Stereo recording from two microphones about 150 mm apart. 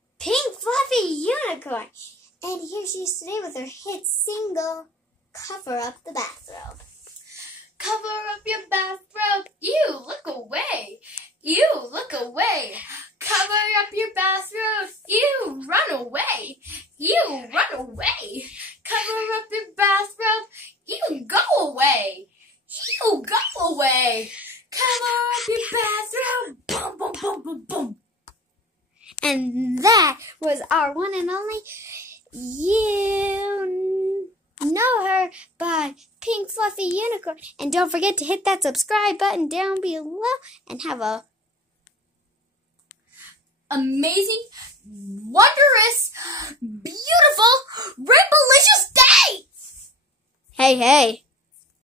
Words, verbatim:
Pink Fluffy Unicorn. And here she is today with her hit single, Cover Up the Bathrobe. Cover up your bathrobe. You look away. You look away. Cover up your bathrobe. You run away. You run away. Cover up your bathrobe. You go away. You go away. Cover up your bathrobe. Boom, boom, boom, boom, boom. And that was our one and only You Know Her by Pink Fluffy Unicorn. And don't forget to hit that subscribe button down below and have a amazing, wondrous, beautiful, rainbowlicious day! Hey, hey.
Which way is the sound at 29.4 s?
15° right (ahead or behind).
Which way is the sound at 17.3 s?
10° right (ahead or behind).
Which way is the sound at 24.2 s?
10° right (ahead or behind).